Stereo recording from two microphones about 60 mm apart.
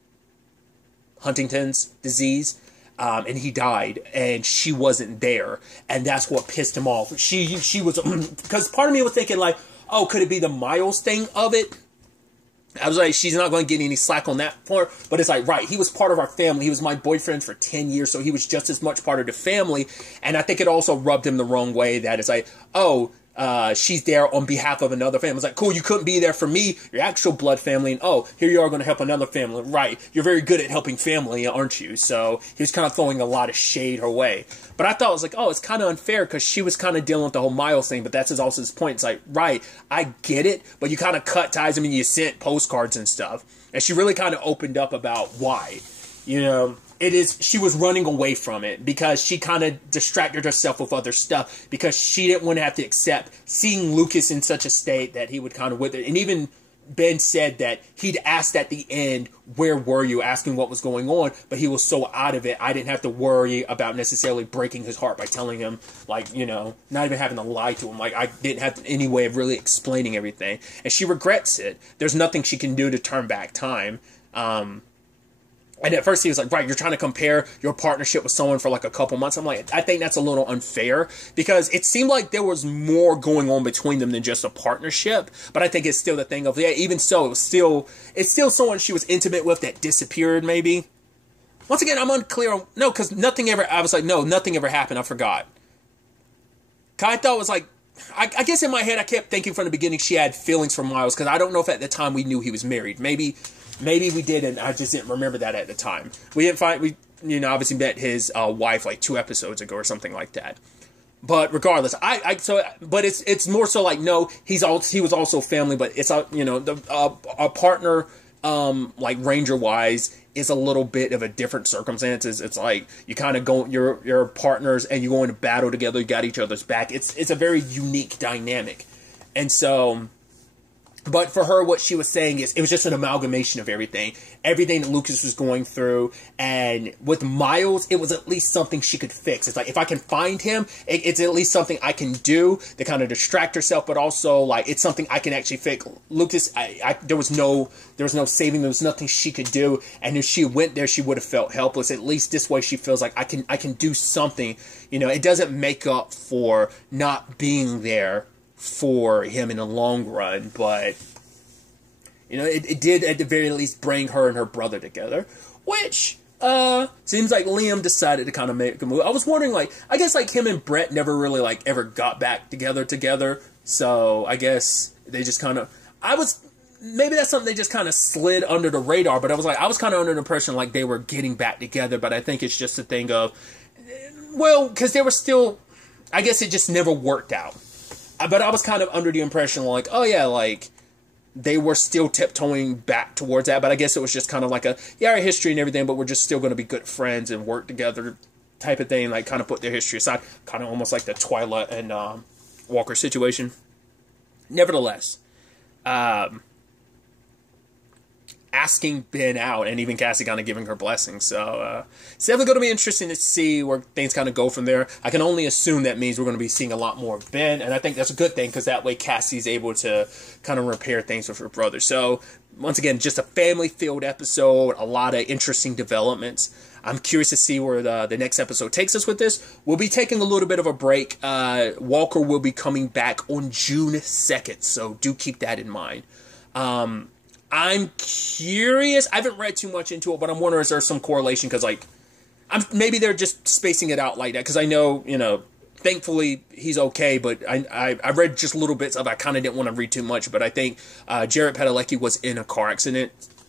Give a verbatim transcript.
Huntington's disease, um, and he died, and she wasn't there, and that's what pissed him off. She she was, because part of me was thinking like, oh, could it be the Miles thing of it? I was like, she's not going to get any slack on that part. But it's like, right, he was part of our family. He was my boyfriend for ten years, so he was just as much part of the family. And I think it also rubbed him the wrong way that it's like, oh, uh, she's there on behalf of another family. It's like, cool, you couldn't be there for me, your actual blood family. And, oh, here you are going to help another family. Right, you're very good at helping family, aren't you? So he was kind of throwing a lot of shade her way. But I thought it was like, oh, it's kind of unfair because she was kind of dealing with the whole Miles thing. But that's also his point. It's like, right, I get it. But you kind of cut ties. I mean, you sent postcards and stuff. And she really kind of opened up about why. You know, it is, she was running away from it because she kind of distracted herself with other stuff because she didn't want to have to accept seeing Lucas in such a state that he would kind of with it. And even Ben said that he'd asked at the end, where were you, asking what was going on, but he was so out of it, I didn't have to worry about necessarily breaking his heart by telling him, like, you know, not even having to lie to him. Like, I didn't have any way of really explaining everything. And she regrets it. There's nothing she can do to turn back time. Um, and at first he was like, right, you're trying to compare your partnership with someone for like a couple months. I'm like, I think that's a little unfair because it seemed like there was more going on between them than just a partnership. But I think it's still the thing of, yeah, even so, it was still, it's still someone she was intimate with that disappeared maybe. Once again, I'm unclear on, no, because nothing ever, I was like, no, nothing ever happened. I forgot. I thought it was like, I, I guess in my head, I kept thinking from the beginning she had feelings for Miles because I don't know if at the time we knew he was married. Maybe... Maybe we did, and I just didn't remember that at the time. We didn't find, we, you know, obviously met his uh, wife like two episodes ago or something like that. But regardless, I, I, so, but it's, it's more so like, no, he's also, he was also family, but it's, uh, you know, the, uh, our partner, um, like Ranger-wise, is a little bit of a different circumstances. It's like, you kind of go, you're, you're partners, and you go into battle together, you got each other's back. It's, it's a very unique dynamic. And so... But for her, what she was saying is it was just an amalgamation of everything. Everything that Lucas was going through. And with Miles, it was at least something she could fix. It's like, if I can find him, it, it's at least something I can do to kind of distract herself. But also, like, it's something I can actually fix. Lucas, I, I, there was no there was no saving. There was nothing she could do. And if she went there, she would have felt helpless. At least this way she feels like I can, I can do something. You know, it doesn't make up for not being there for him in the long run, but you know, it, it did at the very least bring her and her brother together, which uh seems like Liam decided to kind of make a move. I was wondering, like, I guess like him and Brett never really like ever got back together together, so I guess they just kind of, I was maybe that's something they just kind of slid under the radar, but I was like, I was kind of under the impression like they were getting back together, but I think it's just a thing of, well, because they were still, I guess it just never worked out. But I was kind of under the impression, like, oh, yeah, like, they were still tiptoeing back towards that. But I guess it was just kind of like a, yeah, our history and everything, but we're just still going to be good friends and work together type of thing. Like, kind of put their history aside. Kind of almost like the Twilight and um, Walker situation. Nevertheless, um, asking Ben out, and even Cassie kind of giving her blessing. So, uh, it's definitely going to be interesting to see where things kind of go from there. I can only assume that means we're going to be seeing a lot more of Ben, and I think that's a good thing, because that way Cassie's able to kind of repair things with her brother. So, once again, just a family-filled episode, a lot of interesting developments. I'm curious to see where the, the next episode takes us with this. We'll be taking a little bit of a break. Uh, Walker will be coming back on June second, so do keep that in mind. Um... I'm curious. I haven't read too much into it, but I'm wondering, is there some correlation? Because, like, I'm, maybe they're just spacing it out like that. Because I know, you know, thankfully he's okay. But I I, I read just little bits of it. I kind of didn't want to read too much. But I think uh, Jared Padalecki was in a car accident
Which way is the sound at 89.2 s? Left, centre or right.
Centre.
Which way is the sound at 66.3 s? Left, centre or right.
Left.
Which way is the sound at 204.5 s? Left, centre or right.
Right.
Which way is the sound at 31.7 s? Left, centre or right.
Left.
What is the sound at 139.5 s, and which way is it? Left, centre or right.
Speech, centre.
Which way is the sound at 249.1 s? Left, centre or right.
Centre.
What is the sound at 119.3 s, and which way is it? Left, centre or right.
Speech, centre.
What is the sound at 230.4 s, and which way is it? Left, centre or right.
Speech, centre.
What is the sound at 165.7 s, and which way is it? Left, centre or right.
A woman's voice, centre.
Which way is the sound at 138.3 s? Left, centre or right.
Left.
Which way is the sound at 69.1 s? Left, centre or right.
Centre.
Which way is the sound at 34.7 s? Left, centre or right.
Centre.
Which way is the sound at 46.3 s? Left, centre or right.
Left.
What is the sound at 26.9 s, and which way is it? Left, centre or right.
Speech, left.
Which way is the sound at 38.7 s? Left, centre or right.
Centre.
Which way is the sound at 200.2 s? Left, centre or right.
Left.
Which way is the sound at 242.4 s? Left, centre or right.
Centre.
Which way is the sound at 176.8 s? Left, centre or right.
Left.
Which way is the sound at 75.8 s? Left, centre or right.
Centre.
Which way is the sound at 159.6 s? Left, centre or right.
Left.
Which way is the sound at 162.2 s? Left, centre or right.
Left.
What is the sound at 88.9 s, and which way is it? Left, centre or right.
Speech, centre.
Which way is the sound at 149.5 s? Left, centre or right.
Left.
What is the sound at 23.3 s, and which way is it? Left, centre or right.
Speech, centre.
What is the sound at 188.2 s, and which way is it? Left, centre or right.
Speech, left.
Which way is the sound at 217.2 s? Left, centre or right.
Right.